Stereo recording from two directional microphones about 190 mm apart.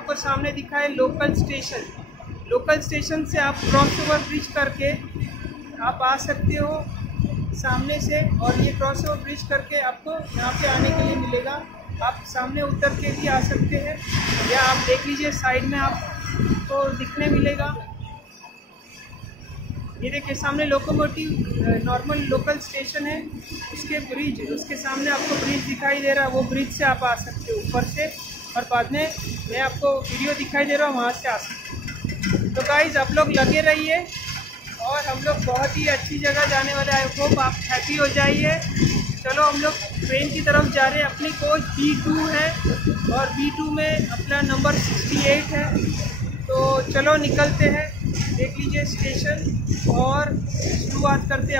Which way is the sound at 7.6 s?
15° right (ahead or behind).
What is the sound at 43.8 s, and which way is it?
Speech, centre (ahead or behind).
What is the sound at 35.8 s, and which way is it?
Speech, 5° left (ahead or behind).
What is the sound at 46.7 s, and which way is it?
Speech, 5° right (ahead or behind).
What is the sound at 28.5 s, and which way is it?
Speech, 5° right (ahead or behind).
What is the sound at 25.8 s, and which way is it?
Speech, 10° right (ahead or behind).